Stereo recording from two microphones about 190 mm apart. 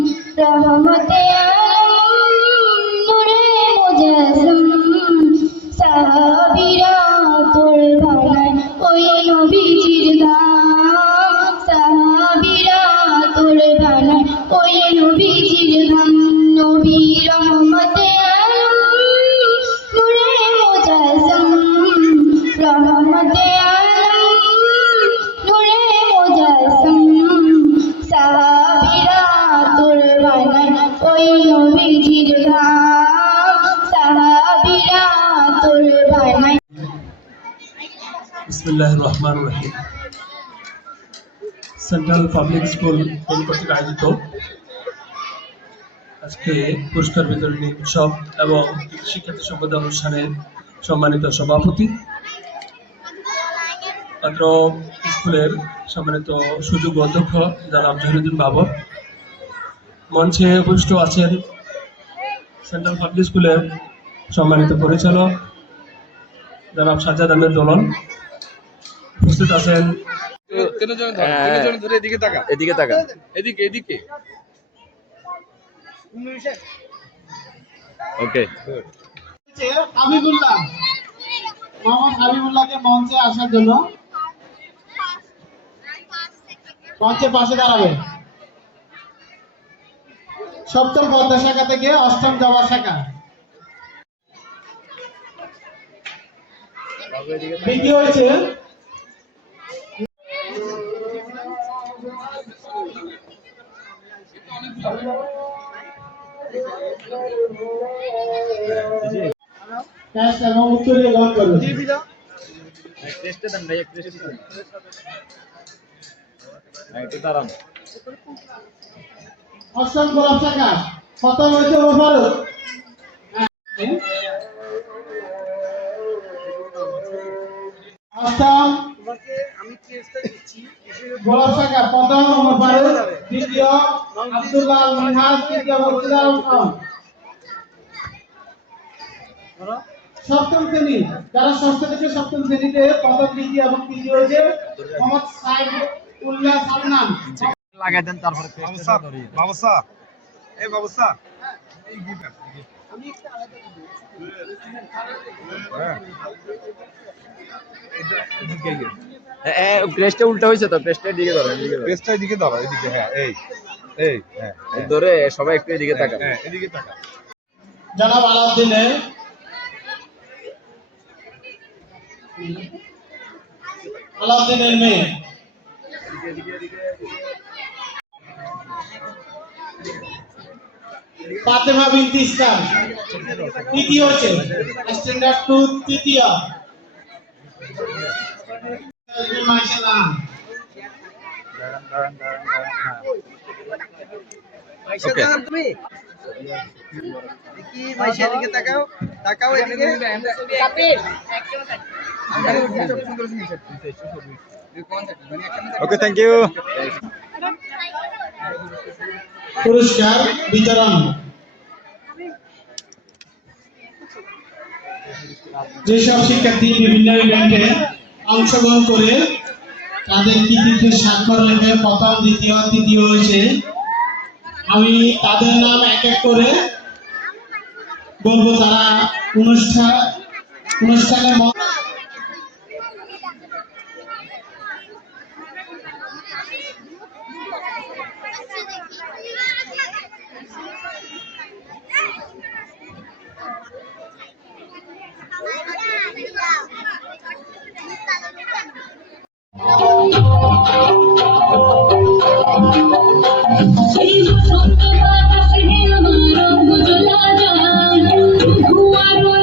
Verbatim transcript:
रहमते आलम नूरे मुजस्सम साहाबीरा তোর ভাঙায় ওই নবীজির ঘাম সাহাবীরা তোর ভাঙায় ওই নবীজির ঘাম নবী রহমতে আলম নূরে মুজস্সম রহমতে আলম নূরে মুজস্সম সাহাবীরা তোর ভাঙায় ওই নবীজির ঘাম সাহাবীরা তোর ভাঙায়। বিসমিল্লাহির রহমানির রহিম। সেন্ট্রাল পাবলিক স্কুল কর্তৃক আয়োজিত আজকে পুরস্কার বিতরণী উৎসব এবং শিক্ষার্থী সম্পদ অনুষ্ঠানের সম্মানিত সভাপতি, অত্র স্কুলের সম্মানিত সুযোগ্য অধ্যক্ষ জনাব জহিরুদ্দিন বাবর, মঞ্চে উপস্থিত আছেন সেন্ট্রাল পাবলিক স্কুলের সম্মানিত পরিচালক জনাব সাজ্জাদ আহমেদ দোলন, উপস্থিত আছেন এদিকে তাকা এদিকে তাকা এদিকে এদিকে ওকে হাবিবুল্লাহ মোহাম্মদ হাবিবুল্লাহকে মঞ্চে আসার জন্য মঞ্চে পাশে দাঁড়াবে। সপ্তম পদ্মা শাখা থেকে অষ্টম জবা শাখা বৃদ্ধি হয়েছে। এবং উত্তরে গ্রহণ করবে অষ্টম গোলাপ শাখা প্রথম হয়েছে মোবারক। অষ্টম গোলাপ শাখা প্রথম মোবারক, দ্বিতীয় আব্দুল্লাহ মিনহাজ, তৃতীয় বক্সিদার খান। সপ্তম শ্রেণী যারা ষষ্ঠ থেকে সপ্তম শ্রেণীতে প্রথম, দ্বিতীয় এবং তৃতীয় হয়েছে মোহাম্মদ সাইদ উল্লাহ সালমান। লাগাই দেন তারপরে বাবুসা বাবুসা এই বাবুসা এই গিফট আমি একটা আলাদা হ্যাঁ এটা এদিকে গিয়ে এ ক্রেস্টটা উল্টা হইছে তো, ক্রেস্টটা দিকে ধরো এদিকে ধরো ক্রেস্টটা এদিকে ধরো এদিকে হ্যাঁ এই এই হ্যাঁ ধরে সবাই একটু এদিকে তাকাও হ্যাঁ এদিকে তাকাও। জনাব আলাউদ্দিনের আলাউদ্দিনের মেয়ে এদিকে এদিকে ফাতেমা বিনতি ইসলাম তৃতীয় হচ্ছে স্ট্যান্ডার্ড টু তৃতীয়। মাশাআল্লাহ ওকে তুমি দেখি ভাই সেদিকে তাকাও তাকাও এদিকে কাপিল ওকে থ্যাংক ইউ। পুরস্কার বিতরণ যেসব শিক্ষার্থী বিভিন্ন ইভেন্টে অংশগ্রহণ করে তাদের কৃতিত্বের স্বাক্ষর রেখে প্রথম, দ্বিতীয়, তৃতীয় হয়েছে, আমি তাদের নাম এক এক করে বলবো। তারা অনুষ্ঠান অনুষ্ঠানের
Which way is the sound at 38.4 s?
50° right (ahead or behind).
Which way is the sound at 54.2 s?
60° right (ahead or behind).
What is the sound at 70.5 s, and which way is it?
Speech, 60° left (ahead or behind).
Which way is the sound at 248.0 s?
50° right (ahead or behind).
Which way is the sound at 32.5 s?
65° right (ahead or behind).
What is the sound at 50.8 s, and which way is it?
A man's voice, 60° right (ahead or behind).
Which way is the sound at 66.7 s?
40° right (ahead or behind).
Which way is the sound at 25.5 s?
60° right (ahead or behind).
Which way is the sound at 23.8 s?
60° right (ahead or behind).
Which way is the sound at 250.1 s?
55° right (ahead or behind).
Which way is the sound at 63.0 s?
45° right (ahead or behind).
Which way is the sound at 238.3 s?
20° right (ahead or behind).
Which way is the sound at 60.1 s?
60° right (ahead or behind).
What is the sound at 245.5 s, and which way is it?
Children playing, 45° right (ahead or behind).